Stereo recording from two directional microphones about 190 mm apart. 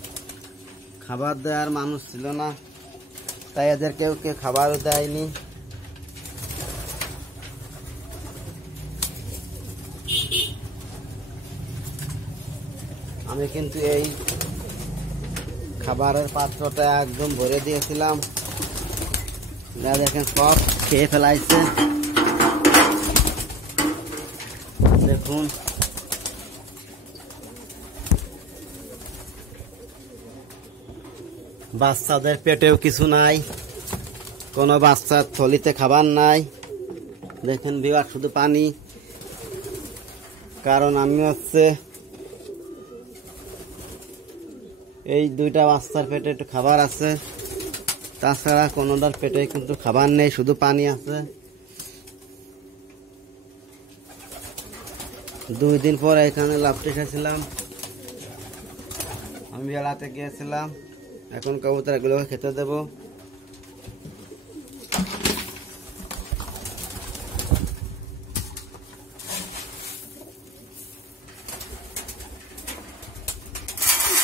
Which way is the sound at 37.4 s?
30° right (ahead or behind).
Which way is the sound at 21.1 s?
55° right (ahead or behind).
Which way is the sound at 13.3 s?
15° right (ahead or behind).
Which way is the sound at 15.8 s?
35° right (ahead or behind).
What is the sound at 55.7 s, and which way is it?
Speech, 55° right (ahead or behind).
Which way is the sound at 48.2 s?
55° right (ahead or behind).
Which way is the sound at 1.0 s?
10° left (ahead or behind).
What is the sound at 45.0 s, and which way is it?
Speech, 40° right (ahead or behind).